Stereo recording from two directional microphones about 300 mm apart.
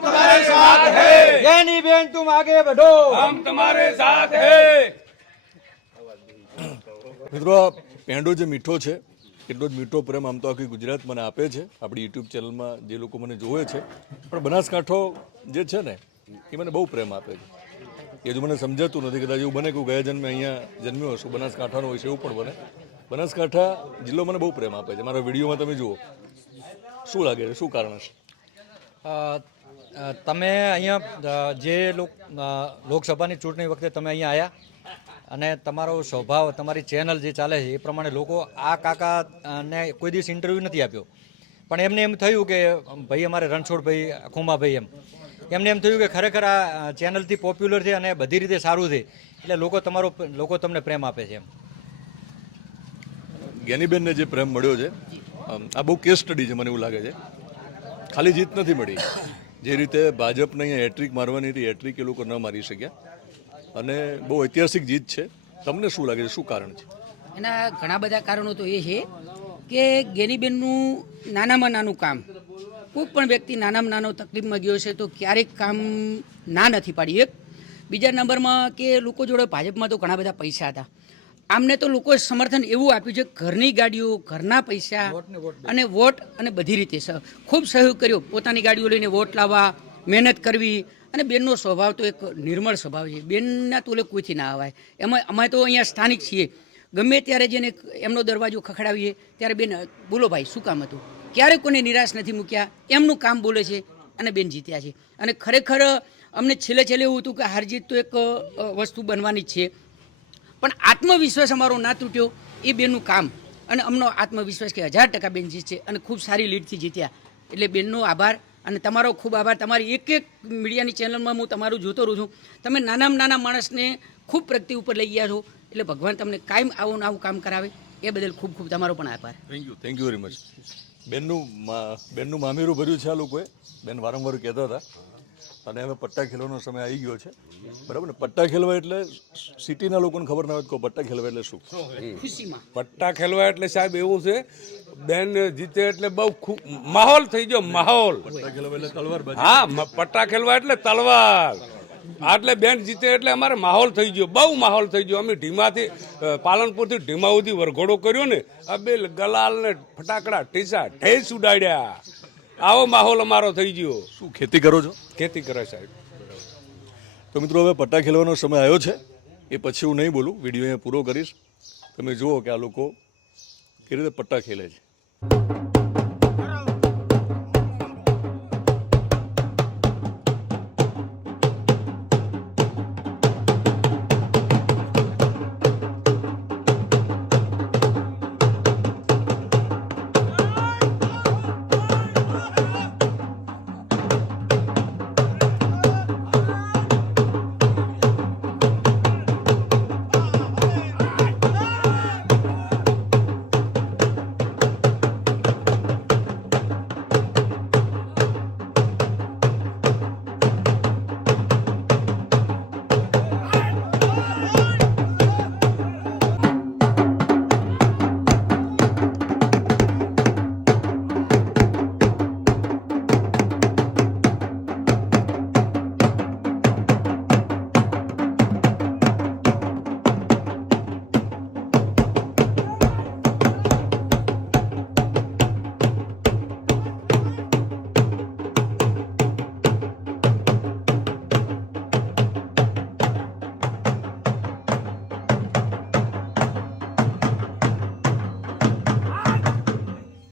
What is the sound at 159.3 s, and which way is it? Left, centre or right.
A man's voice, centre.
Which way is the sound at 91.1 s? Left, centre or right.
Left.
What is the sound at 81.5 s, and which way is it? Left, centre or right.
A man's voice, left.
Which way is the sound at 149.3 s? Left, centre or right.
Centre.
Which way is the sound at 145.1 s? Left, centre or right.
Centre.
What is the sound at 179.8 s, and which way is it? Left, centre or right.
Music, centre.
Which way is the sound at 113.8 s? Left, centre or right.
Left.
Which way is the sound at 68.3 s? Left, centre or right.
Left.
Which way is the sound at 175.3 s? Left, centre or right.
Centre.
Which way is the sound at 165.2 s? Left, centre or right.
Centre.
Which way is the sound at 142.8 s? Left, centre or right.
Centre.